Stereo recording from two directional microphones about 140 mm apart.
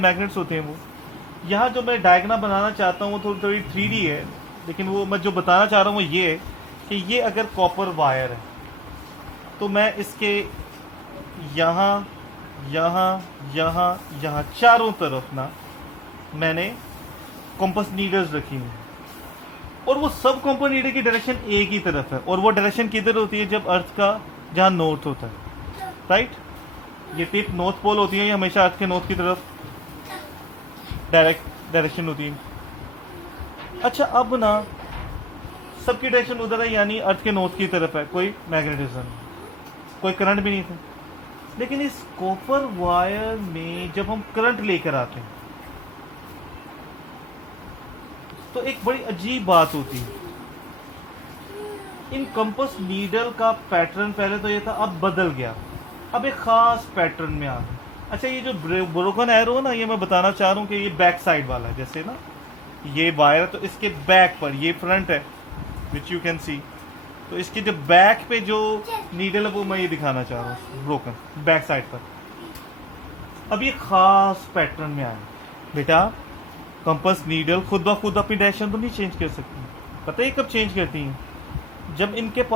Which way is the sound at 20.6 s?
45° left (ahead or behind).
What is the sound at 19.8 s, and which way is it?
Speech, 45° left (ahead or behind).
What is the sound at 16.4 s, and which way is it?
Speech, 55° left (ahead or behind).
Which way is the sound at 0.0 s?
50° left (ahead or behind).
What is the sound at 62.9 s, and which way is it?
Speech, 65° left (ahead or behind).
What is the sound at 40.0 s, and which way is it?
Speech, 40° left (ahead or behind).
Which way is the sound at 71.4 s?
50° left (ahead or behind).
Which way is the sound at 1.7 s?
45° left (ahead or behind).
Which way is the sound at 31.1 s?
45° left (ahead or behind).